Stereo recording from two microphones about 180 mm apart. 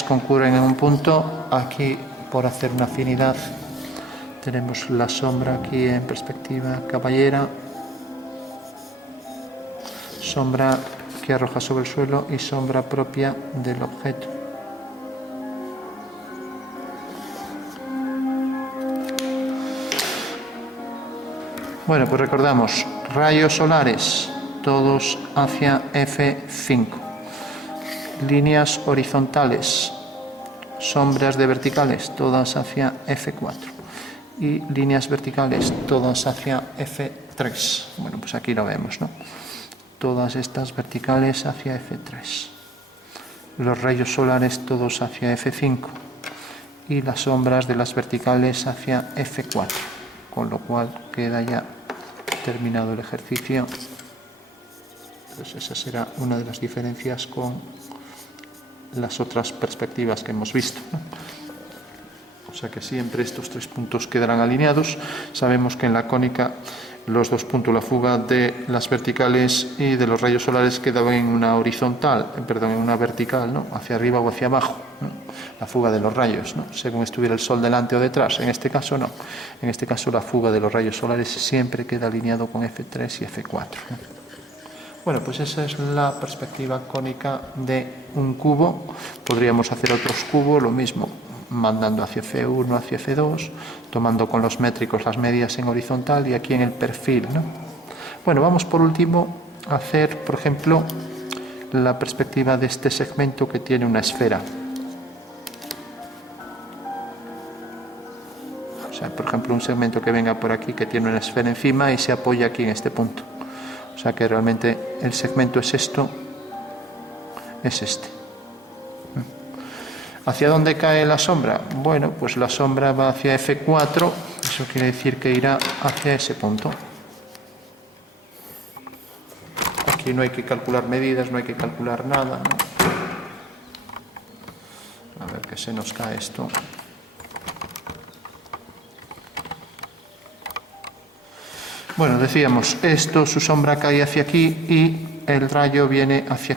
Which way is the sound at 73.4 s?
25° left (ahead or behind).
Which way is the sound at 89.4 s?
Centre (ahead or behind).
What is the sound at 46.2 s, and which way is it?
Tick-tock, centre (ahead or behind).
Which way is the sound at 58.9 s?
Centre (ahead or behind).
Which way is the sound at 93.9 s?
25° left (ahead or behind).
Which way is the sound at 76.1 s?
Centre (ahead or behind).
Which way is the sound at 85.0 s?
Centre (ahead or behind).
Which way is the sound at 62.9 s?
Centre (ahead or behind).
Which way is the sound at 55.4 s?
Centre (ahead or behind).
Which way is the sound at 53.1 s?
Centre (ahead or behind).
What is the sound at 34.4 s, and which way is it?
A man's voice, centre (ahead or behind).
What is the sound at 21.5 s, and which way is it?
Music, centre (ahead or behind).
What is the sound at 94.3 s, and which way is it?
Speech, centre (ahead or behind).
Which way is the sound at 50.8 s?
5° left (ahead or behind).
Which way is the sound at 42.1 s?
Centre (ahead or behind).